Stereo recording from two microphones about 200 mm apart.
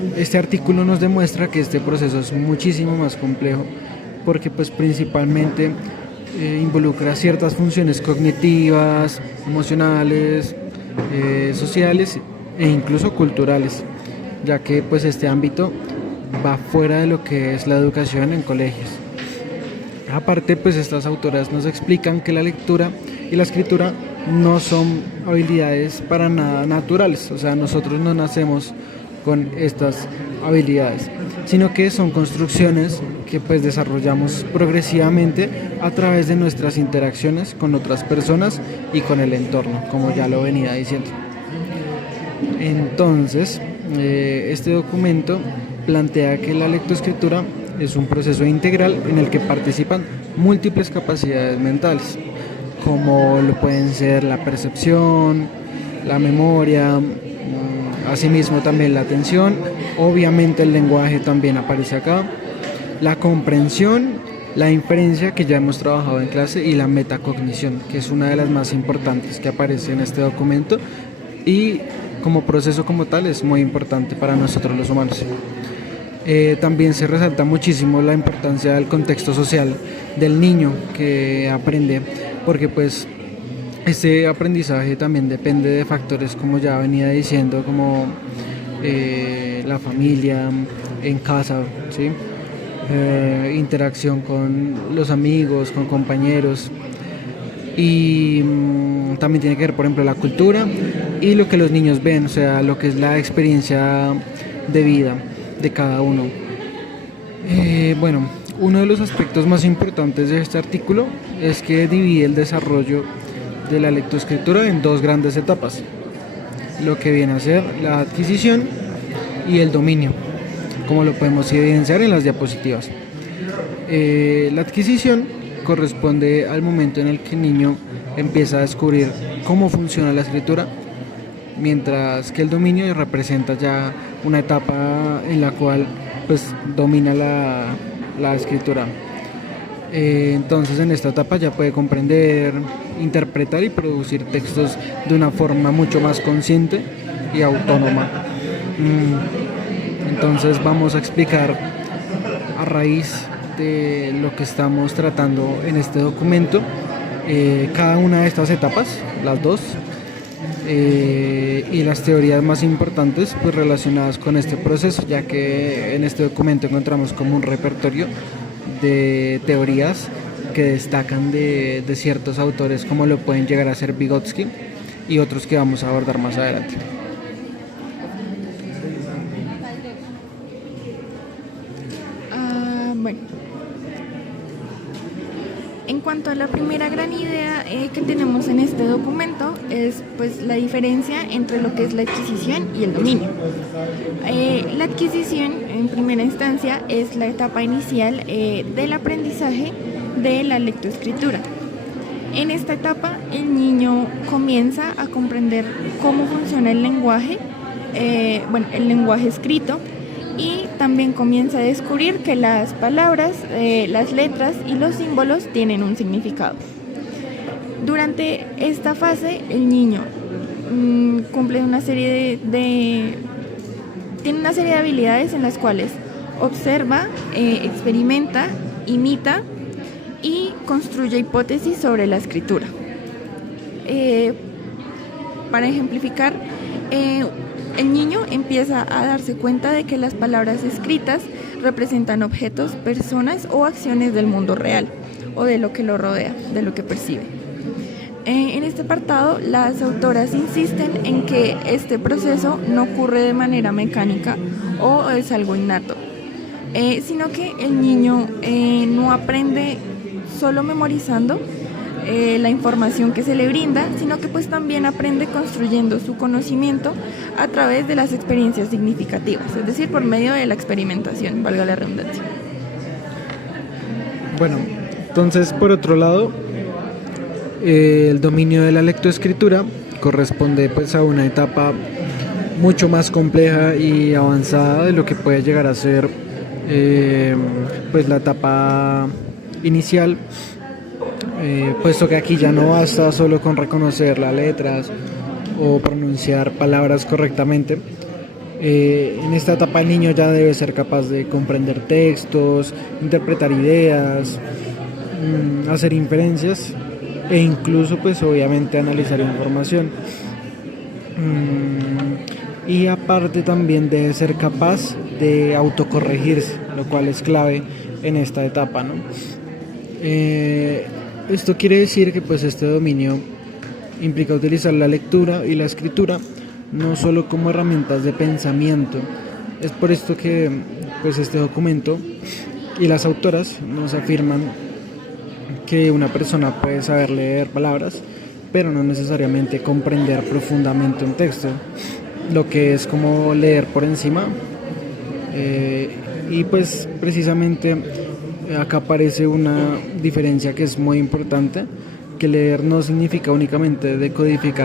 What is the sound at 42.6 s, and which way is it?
A man's voice, 45° left (ahead or behind).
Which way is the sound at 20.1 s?
45° left (ahead or behind).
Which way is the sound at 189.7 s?
45° left (ahead or behind).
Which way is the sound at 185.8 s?
45° left (ahead or behind).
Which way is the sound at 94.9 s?
50° left (ahead or behind).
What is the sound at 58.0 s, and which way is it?
A man's voice, 50° left (ahead or behind).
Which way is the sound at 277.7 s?
50° left (ahead or behind).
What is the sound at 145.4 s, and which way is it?
A man's voice, 55° left (ahead or behind).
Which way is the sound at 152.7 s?
55° left (ahead or behind).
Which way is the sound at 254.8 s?
65° left (ahead or behind).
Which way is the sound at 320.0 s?
40° left (ahead or behind).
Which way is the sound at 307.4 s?
40° left (ahead or behind).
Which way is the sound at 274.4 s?
50° left (ahead or behind).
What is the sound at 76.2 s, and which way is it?
A man's voice, 50° left (ahead or behind).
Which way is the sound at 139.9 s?
50° left (ahead or behind).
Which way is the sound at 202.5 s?
40° left (ahead or behind).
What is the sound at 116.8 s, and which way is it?
Speech, 50° left (ahead or behind).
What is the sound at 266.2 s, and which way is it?
A woman's voice, 50° left (ahead or behind).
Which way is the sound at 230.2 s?
45° left (ahead or behind).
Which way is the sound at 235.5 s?
45° left (ahead or behind).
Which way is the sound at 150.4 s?
55° left (ahead or behind).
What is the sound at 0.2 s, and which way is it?
Speech, 45° left (ahead or behind).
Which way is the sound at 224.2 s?
40° left (ahead or behind).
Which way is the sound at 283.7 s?
50° left (ahead or behind).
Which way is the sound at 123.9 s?
50° left (ahead or behind).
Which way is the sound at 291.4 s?
45° left (ahead or behind).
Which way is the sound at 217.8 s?
40° left (ahead or behind).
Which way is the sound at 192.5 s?
40° left (ahead or behind).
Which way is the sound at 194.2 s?
40° left (ahead or behind).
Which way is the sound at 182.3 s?
40° left (ahead or behind).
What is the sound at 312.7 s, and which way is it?
A man's voice, 40° left (ahead or behind).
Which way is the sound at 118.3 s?
55° left (ahead or behind).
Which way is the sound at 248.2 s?
40° left (ahead or behind).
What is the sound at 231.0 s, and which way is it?
A woman's voice, 50° left (ahead or behind).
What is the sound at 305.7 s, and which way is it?
Speech, 40° left (ahead or behind).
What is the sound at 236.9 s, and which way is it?
Music, 45° left (ahead or behind).